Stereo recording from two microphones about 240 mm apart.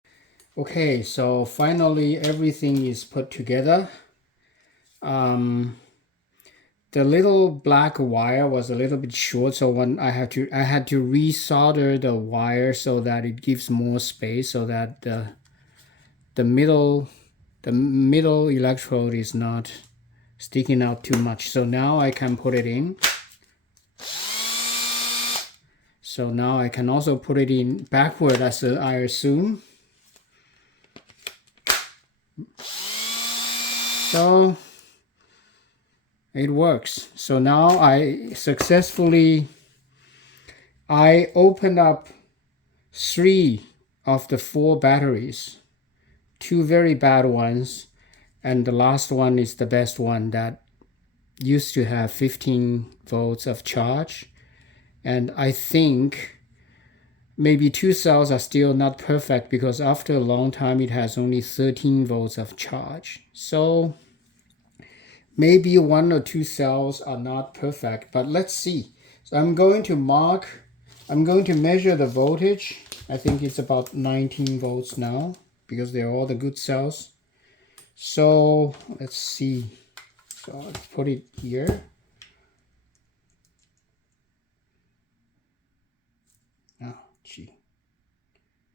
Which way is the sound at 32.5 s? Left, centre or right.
Left.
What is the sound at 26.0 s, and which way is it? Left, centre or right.
Speech, left.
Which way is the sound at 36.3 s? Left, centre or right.
Left.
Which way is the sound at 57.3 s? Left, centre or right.
Left.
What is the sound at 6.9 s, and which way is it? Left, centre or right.
Speech, left.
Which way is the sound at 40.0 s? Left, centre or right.
Left.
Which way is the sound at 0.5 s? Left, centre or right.
Left.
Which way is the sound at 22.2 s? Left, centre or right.
Left.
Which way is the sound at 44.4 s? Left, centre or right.
Left.